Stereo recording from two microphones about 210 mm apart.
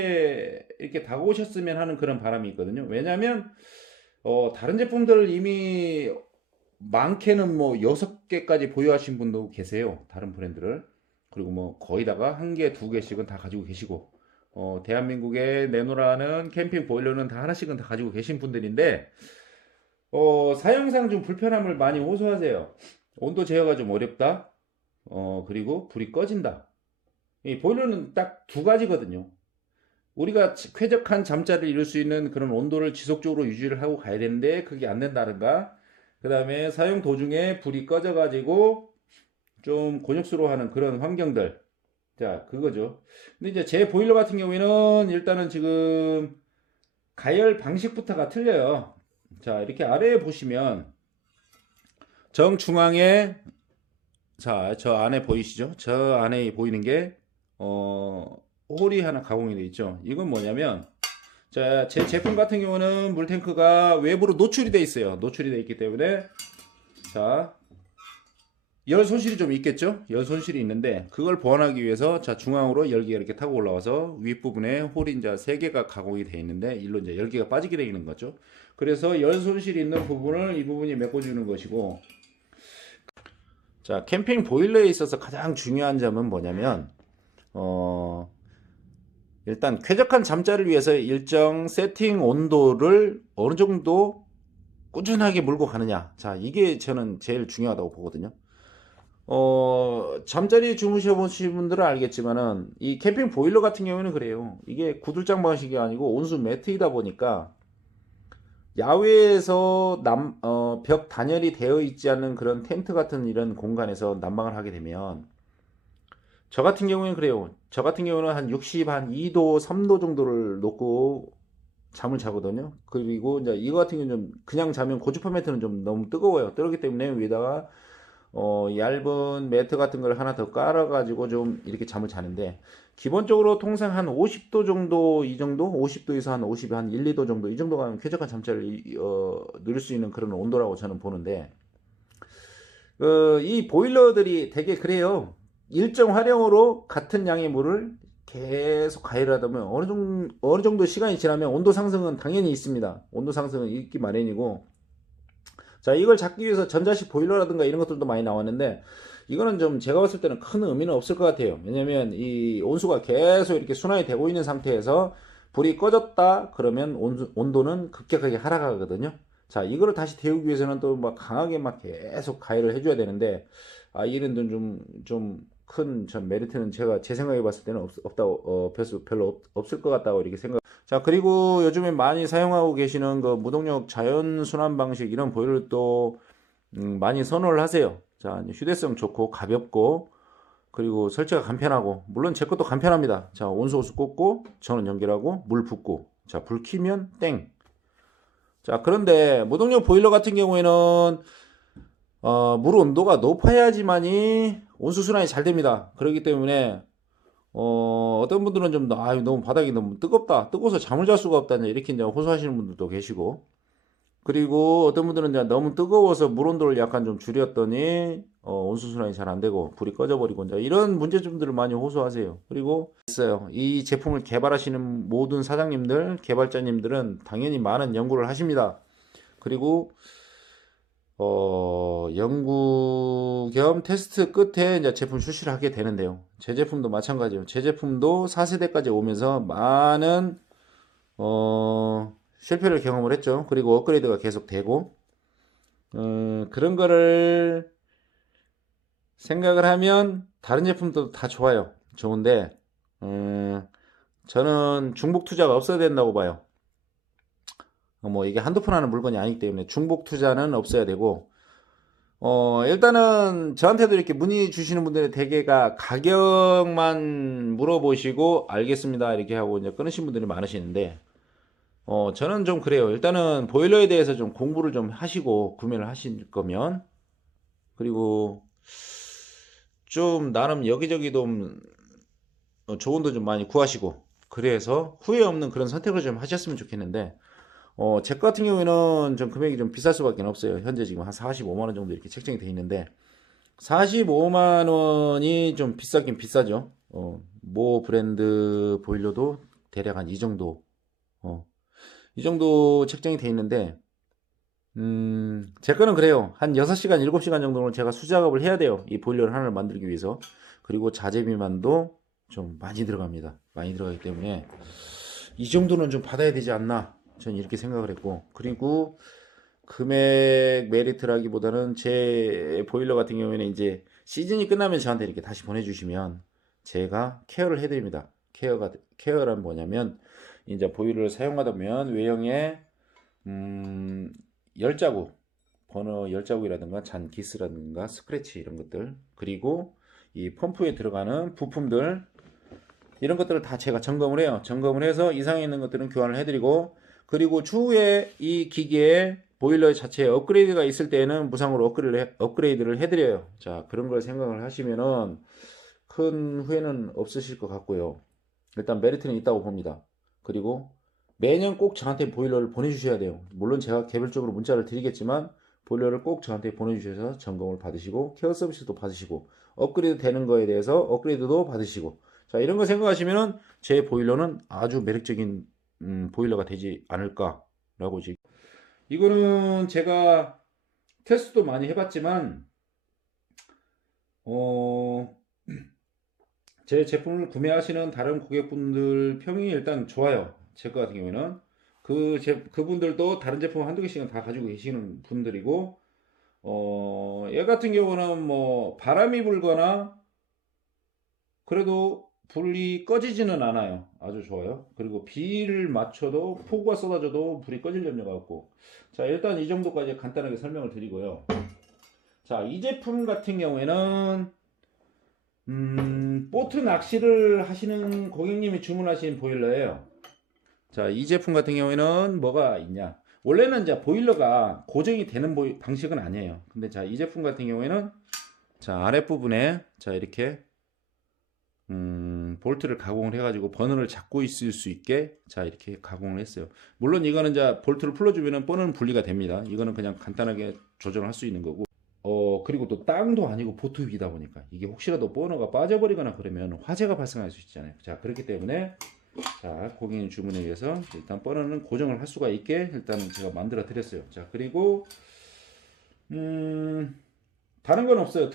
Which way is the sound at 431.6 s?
55° right (ahead or behind).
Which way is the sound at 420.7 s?
50° right (ahead or behind).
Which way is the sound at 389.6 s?
50° right (ahead or behind).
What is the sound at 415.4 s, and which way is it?
Speech, 45° right (ahead or behind).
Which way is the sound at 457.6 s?
50° right (ahead or behind).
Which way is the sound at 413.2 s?
45° right (ahead or behind).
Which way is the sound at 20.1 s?
45° right (ahead or behind).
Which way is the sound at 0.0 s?
50° right (ahead or behind).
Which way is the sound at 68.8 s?
55° right (ahead or behind).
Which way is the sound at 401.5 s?
50° right (ahead or behind).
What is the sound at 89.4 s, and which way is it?
Speech, 10° right (ahead or behind).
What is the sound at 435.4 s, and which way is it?
Speech, 50° right (ahead or behind).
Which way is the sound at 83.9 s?
5° right (ahead or behind).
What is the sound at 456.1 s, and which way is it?
Speech, 45° right (ahead or behind).